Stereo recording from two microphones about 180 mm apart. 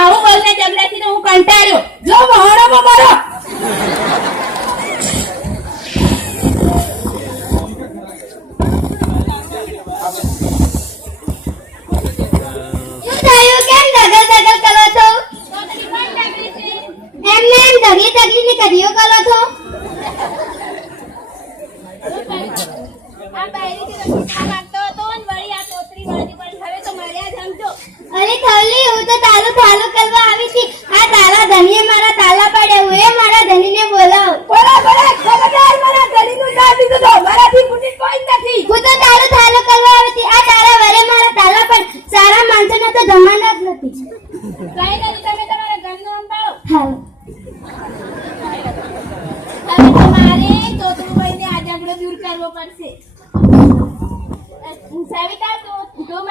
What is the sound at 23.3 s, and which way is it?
Speech, 10° left (ahead or behind).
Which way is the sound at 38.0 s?
15° right (ahead or behind).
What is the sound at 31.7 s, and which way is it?
Speech, 20° right (ahead or behind).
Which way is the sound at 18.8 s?
15° right (ahead or behind).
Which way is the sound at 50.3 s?
15° left (ahead or behind).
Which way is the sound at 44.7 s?
15° right (ahead or behind).